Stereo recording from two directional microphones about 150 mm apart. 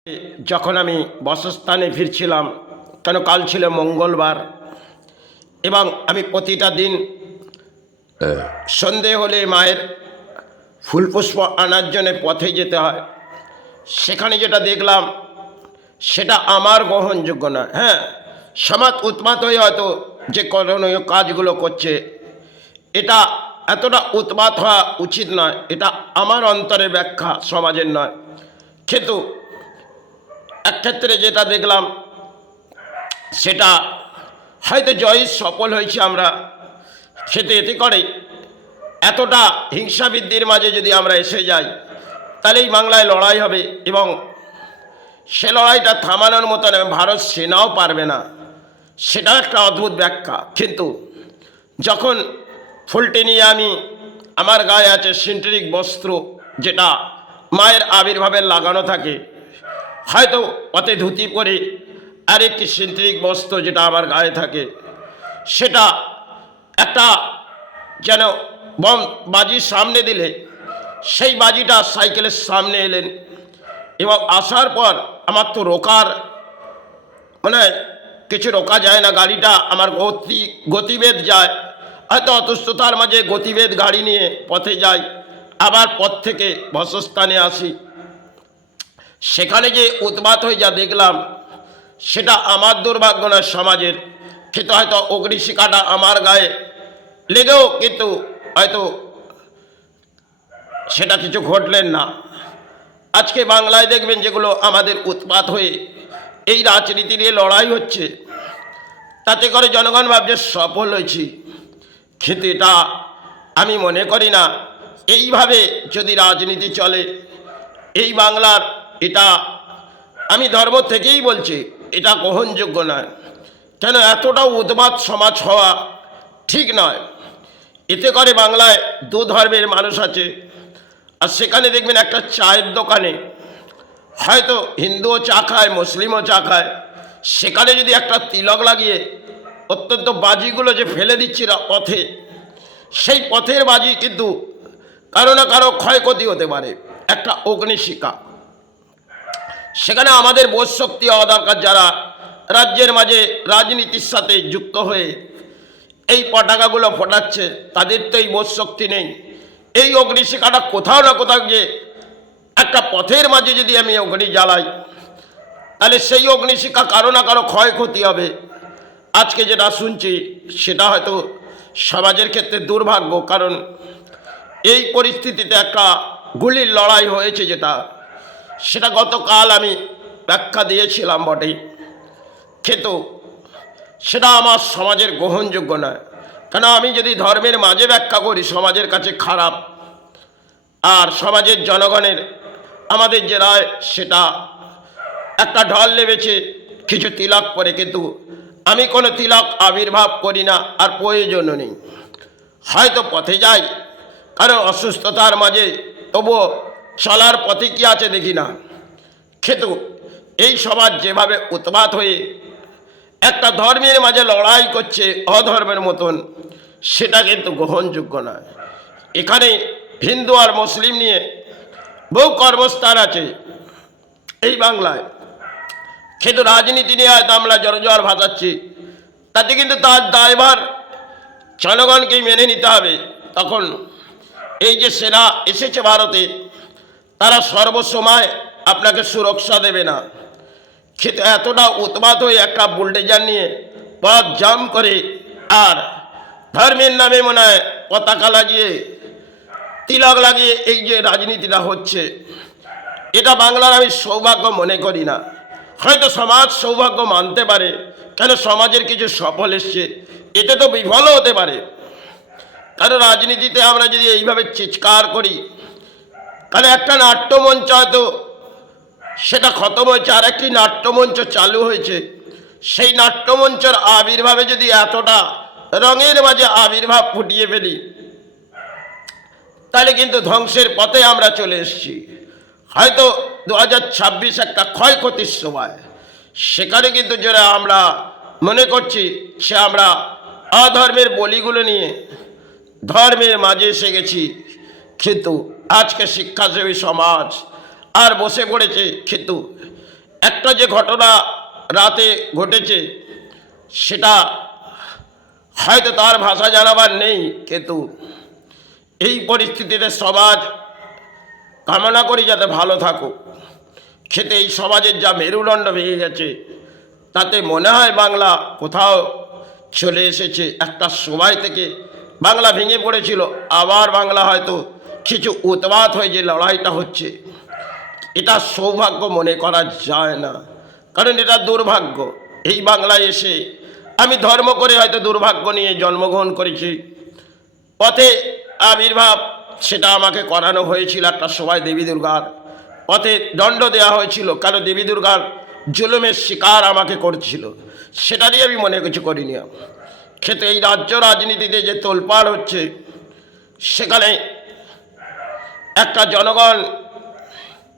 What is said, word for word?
যখন আমি বাসস্থানে ফিরছিলাম, কেন কাল ছিল মঙ্গলবার এবং আমি প্রতিটা দিন সন্ধে হলে মায়ের ফুলপুষ্প আনার জন্য পথে যেতে হয়। সেখানে যেটা দেখলাম সেটা আমার গ্রহণযোগ্য না। হ্যাঁ, সমাজ উন্মাদ হয়ে হয়তো যে করণীয় কাজগুলো করছে, এটা এতটা উন্মাদ হওয়া উচিত নয়। এটা আমার অন্তরের ব্যাখ্যা, সমাজের নয়। কিন্তু এক ক্ষেত্রে যেটা দেখলাম সেটা হয়তো জয় সফল হয়েছে আমরা, সেটা এতে করে এতটা হিংসাবৃদ্ধির মাঝে যদি আমরা এসে যাই তাহলেই বাংলায় লড়াই হবে এবং সে লড়াইটা থামানোর মতন ভারত সেনাও পারবে না। সেটা একটা অদ্ভুত ব্যাখ্যা। কিন্তু যখন ফুলটি নিয়ে আমি, আমার গায়ে আছে সিন্থেটিক বস্ত্র যেটা মায়ের আবির্ভাবের লাগানো থাকে, হয়তো পথে ধুতি পরে আরেকটি সিন্থেটিক বস্ত্র যেটা আমার গায়ে থাকে, সেটা একটা যেন বম বাজির সামনে দিলে সেই বাজিটা সাইকেলের সামনে এলেন এবং আসার পর আমার তো রোকার মানে কিছু রোকা যায় না, গাড়িটা আমার গতি গতিবেদ যায়, হয়তো অসুস্থতার মাঝে গতিবেদ গাড়ি নিয়ে পথে যাই, আবার পথ থেকে বাসস্থানে আসি। সেখানে যে উন্মাদ হয়ে যা দেখলাম সেটা আমার দুর্ভাগ্য না, সমাজের। কিন্তু হয়তো অগ্নিশিখাটা আমার গায়ে লেগেও কিন্তু হয়তো সেটা কিছু ঘটলেন না। আজকে বাংলায় দেখবেন যেগুলো আমাদের উন্মাদ হয়ে এই রাজনীতি নিয়ে লড়াই হচ্ছে, তাতে করে জনগণ ভাবছে সফল হয়েছি। কিন্তু এটা আমি মনে করি না। এইভাবে যদি রাজনীতি চলে এই বাংলার, এটা আমি ধর্ম থেকেই বলছি, এটা গ্রহণযোগ্য নয়। কেন এতটাও উন্মাদ সমাজ হওয়া ঠিক নয়। এতে করে বাংলায় দু ধর্মের মানুষ আছে, আর সেখানে দেখবেন একটা চায়ের দোকানে হয়তো হিন্দুও চা খায়, মুসলিমও চা খায়, সেখানে যদি একটা তিলক লাগিয়ে অত্যন্ত বাজিগুলো যে ফেলে দিচ্ছি পথে, সেই পথের বাজি কিন্তু কারো না কারো ক্ষয়ক্ষতি হতে পারে। একটা অগ্নিশিখা, সেখানে আমাদের বোধ শক্তি হওয়া দরকার, যারা রাজ্যের মাঝে রাজনীতির সাথে যুক্ত হয়ে এই পটাকাগুলো ফোটাচ্ছে, তাদের তো এই বোধ শক্তি নেই। এই অগ্নিশিখাটা কোথাও না কোথাও গিয়ে একটা পথের মাঝে যদি আমি অগ্নি জ্বালাই, তাহলে সেই অগ্নিশিখা কারো না কারো ক্ষয়ক্ষতি হবে। আজকে যেটা শুনছি সেটা হয়তো সমাজের ক্ষেত্রে দুর্ভাগ্য, কারণ এই পরিস্থিতিতে একটা গুলির লড়াই হয়েছে, যেটা সেটা গতকাল আমি ব্যাখ্যা দিয়েছিলাম বটে, কিন্তু সেটা আমার সমাজের গ্রহণযোগ্য নয়। কেন আমি যদি ধর্মের মাঝে ব্যাখ্যা করি সমাজের কাছে খারাপ, আর সমাজের জনগণের আমাদের যে রায় সেটা একটা ঢল নেমেছে কিছু তিলক পরে, কিন্তু আমি কোনো তিলক আবির্ভাব করি না, আর প্রয়োজনও নেই। হয়তো পথে যাই কারণ অসুস্থতার মাঝে, তবুও চলার পথে কি আছে দেখি না। কিন্তু এই সমাজ যেভাবে উৎপাত হয়ে একটা ধর্মের মাঝে লড়াই করছে অধর্মের মতন, সেটা কিন্তু গ্রহণযোগ্য নয়। এখানে হিন্দু আর মুসলিম নিয়ে বহু কর্মস্থান আছে এই বাংলায়, কিন্তু রাজনীতি নিয়ে হয়তো আমরা জড়জড় ভাসাচ্ছি, তাতে কিন্তু তার দায়ভার জনগণকেই মেনে নিতে হবে। তখন এই যে সেনা এসেছে ভারতে, তারা সর্বসময় আপনাকে সুরক্ষা দেবে না। কিন্তু এতটা উৎপাত হয়ে একটা বুলডোজার নিয়ে পথ জাম করে আর ধর্মের নামে মনে হয় পতাকা লাগিয়ে তিলক লাগিয়ে এই যে রাজনীতিটা হচ্ছে, এটা বাংলার আমি সৌভাগ্য মনে করি না। হয়তো সমাজ সৌভাগ্য মানতে পারে, কেন সমাজের কিছু সফল এসছে, এতে তো বিফলও হতে পারে। কারণ রাজনীতিতে আমরা যদি এইভাবে চিৎকার করি, কারণ একটা নাট্যমঞ্চ হয়তো সেটা খতম হয়েছে, আর একটি নাট্যমঞ্চ চালু হয়েছে। সেই নাট্যমঞ্চের আবির্ভাবে যদি এতটা রঙের মাঝে আবির্ভাব ফুটিয়ে ফেলি, তাহলে কিন্তু ধ্বংসের পথে আমরা চলে এসেছি। হয়তো দু হাজার ছাব্বিশ একটা ক্ষয়ক্ষতির সময়, সেখানে কিন্তু যারা আমরা মনে করছি সে আমরা অধর্মের বলিগুলো নিয়ে ধর্মের মাঝে এসে গেছি। কিন্তু আজকে শিক্ষাসেবী সমাজ আর বসে পড়েছে। কিন্তু একটা যে ঘটনা রাতে ঘটেছে, সেটা হয়তো তার ভাষা জানাবার নেই, কিন্তু এই পরিস্থিতিতে সমাজ কামনা করি যাতে ভালো থাকুক। খেতে এই সমাজের যা মেরুদণ্ড ভেঙে গেছে, তাতে মনে হয় বাংলা কোথাও চলে এসেছে। একটা সময় থেকে বাংলা ভেঙে পড়েছিল, আবার বাংলা হয়তো কিছু উৎপাত হয়ে যে লড়াইটা হচ্ছে, এটা সৌভাগ্য মনে করা যায় না, কারণ এটা দুর্ভাগ্য। এই বাংলায় এসে আমি ধর্ম করে হয়তো দুর্ভাগ্য নিয়ে জন্মগ্রহণ করেছি। পথে আবির্ভাব সেটা আমাকে করানো হয়েছিল একটা সময়, দেবী দুর্গার পথে দণ্ড দেওয়া হয়েছিল, কারণ দেবী দুর্গার জুলুমের শিকার আমাকে করছিল, সেটা নিয়ে আমি মনে কিছু করিনি। কিন্তু এই রাজ্য রাজনীতিতে যে তোলপাড় হচ্ছে, সেখানে একটা জনগণ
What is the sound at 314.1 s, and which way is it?
A man's voice, 15° right (ahead or behind).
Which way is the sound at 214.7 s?
15° right (ahead or behind).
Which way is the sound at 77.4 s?
10° right (ahead or behind).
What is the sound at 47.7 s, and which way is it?
A man's voice, 15° right (ahead or behind).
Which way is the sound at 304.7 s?
15° right (ahead or behind).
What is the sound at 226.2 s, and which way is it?
A man's voice, 15° right (ahead or behind).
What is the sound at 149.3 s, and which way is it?
A man's voice, 15° right (ahead or behind).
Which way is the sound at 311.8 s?
15° right (ahead or behind).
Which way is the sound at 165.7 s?
15° right (ahead or behind).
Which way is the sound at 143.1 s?
15° right (ahead or behind).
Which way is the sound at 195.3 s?
15° right (ahead or behind).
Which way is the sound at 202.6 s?
20° right (ahead or behind).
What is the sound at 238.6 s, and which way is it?
A man's voice, 15° right (ahead or behind).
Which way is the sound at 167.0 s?
10° right (ahead or behind).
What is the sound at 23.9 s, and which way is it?
A man's voice, 10° right (ahead or behind).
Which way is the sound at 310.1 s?
15° right (ahead or behind).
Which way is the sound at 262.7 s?
15° right (ahead or behind).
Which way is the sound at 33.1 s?
15° right (ahead or behind).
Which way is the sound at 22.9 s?
15° right (ahead or behind).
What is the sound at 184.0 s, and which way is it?
A man's voice, 15° right (ahead or behind).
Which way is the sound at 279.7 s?
15° right (ahead or behind).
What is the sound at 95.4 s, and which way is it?
A man's voice, 15° right (ahead or behind).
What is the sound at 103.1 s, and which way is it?
A man's voice, 15° right (ahead or behind).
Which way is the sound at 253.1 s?
15° right (ahead or behind).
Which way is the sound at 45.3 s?
15° right (ahead or behind).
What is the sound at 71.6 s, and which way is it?
A man's voice, 15° right (ahead or behind).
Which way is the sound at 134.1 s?
15° right (ahead or behind).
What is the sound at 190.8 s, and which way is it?
A man's voice, 15° right (ahead or behind).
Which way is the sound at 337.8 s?
15° right (ahead or behind).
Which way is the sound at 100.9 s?
15° right (ahead or behind).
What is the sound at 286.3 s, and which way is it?
A man's voice, 10° right (ahead or behind).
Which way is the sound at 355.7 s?
15° right (ahead or behind).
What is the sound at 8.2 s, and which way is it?
A man's voice, 20° right (ahead or behind).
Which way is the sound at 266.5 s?
15° right (ahead or behind).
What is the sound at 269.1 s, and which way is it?
A man's voice, 15° right (ahead or behind).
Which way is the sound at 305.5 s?
15° right (ahead or behind).